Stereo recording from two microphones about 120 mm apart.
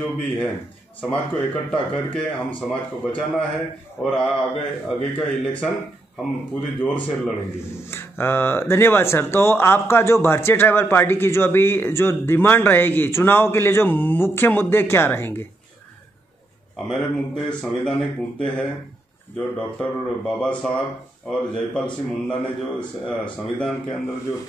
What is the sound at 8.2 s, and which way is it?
Speech, 20° left (ahead or behind).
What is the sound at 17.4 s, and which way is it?
A man's voice, 10° left (ahead or behind).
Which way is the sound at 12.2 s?
20° left (ahead or behind).